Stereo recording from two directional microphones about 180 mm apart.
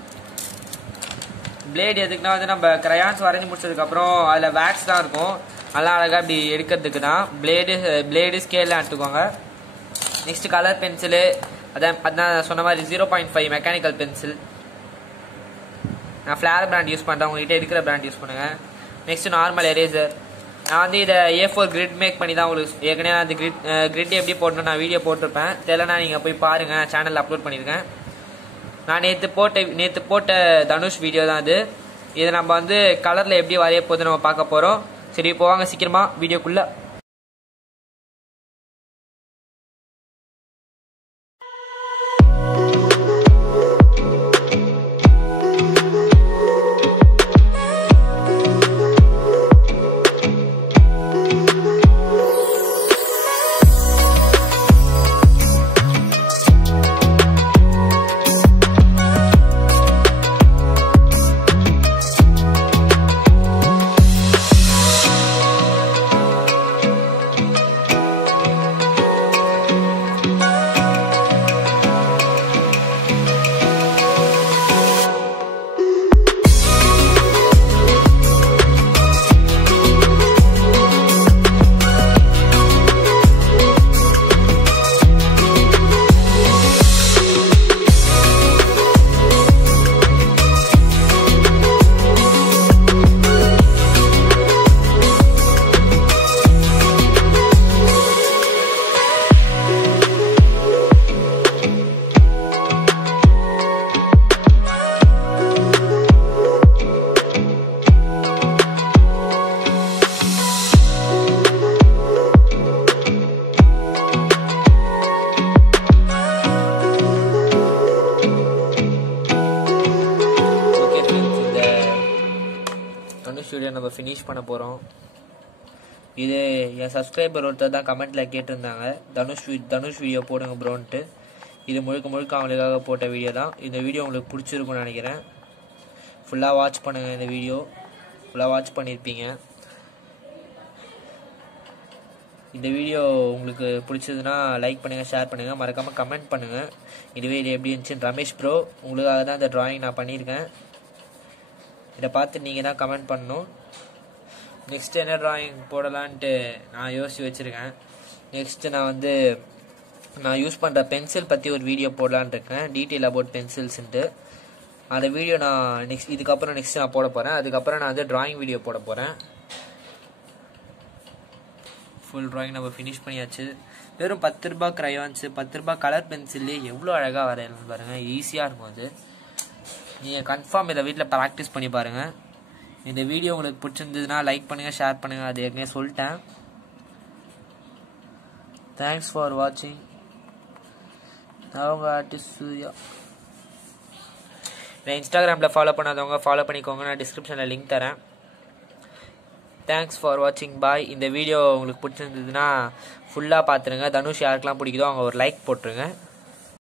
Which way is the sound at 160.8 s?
45° left (ahead or behind).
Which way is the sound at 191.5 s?
15° left (ahead or behind).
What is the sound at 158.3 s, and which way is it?
Speech, 35° left (ahead or behind).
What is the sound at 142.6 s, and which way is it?
Speech, 40° left (ahead or behind).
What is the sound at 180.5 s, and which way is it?
Speech, 5° left (ahead or behind).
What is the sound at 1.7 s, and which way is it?
A man's voice, 5° left (ahead or behind).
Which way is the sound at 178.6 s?
20° left (ahead or behind).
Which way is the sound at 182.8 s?
20° right (ahead or behind).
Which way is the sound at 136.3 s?
40° left (ahead or behind).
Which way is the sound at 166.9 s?
20° left (ahead or behind).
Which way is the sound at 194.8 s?
5° left (ahead or behind).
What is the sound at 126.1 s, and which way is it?
Speech, 40° left (ahead or behind).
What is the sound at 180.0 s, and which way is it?
Speech, 20° left (ahead or behind).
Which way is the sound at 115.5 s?
Centre (ahead or behind).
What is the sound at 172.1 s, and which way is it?
Speech, centre (ahead or behind).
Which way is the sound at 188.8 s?
15° left (ahead or behind).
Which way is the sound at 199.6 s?
5° left (ahead or behind).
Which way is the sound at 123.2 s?
20° left (ahead or behind).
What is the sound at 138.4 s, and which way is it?
Speech, 45° left (ahead or behind).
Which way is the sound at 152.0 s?
40° left (ahead or behind).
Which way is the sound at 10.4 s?
10° right (ahead or behind).